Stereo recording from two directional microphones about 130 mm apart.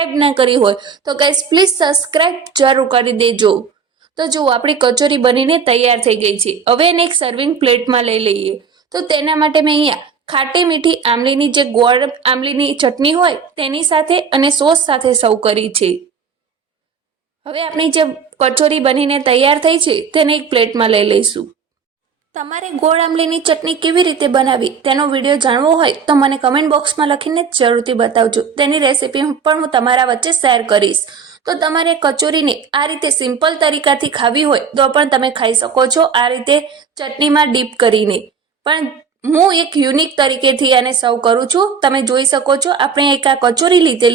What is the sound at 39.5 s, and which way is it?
A woman's voice, 35° right (ahead or behind).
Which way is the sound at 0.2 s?
45° right (ahead or behind).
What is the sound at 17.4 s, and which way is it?
Speech, 45° right (ahead or behind).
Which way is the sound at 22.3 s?
65° right (ahead or behind).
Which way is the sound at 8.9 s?
35° right (ahead or behind).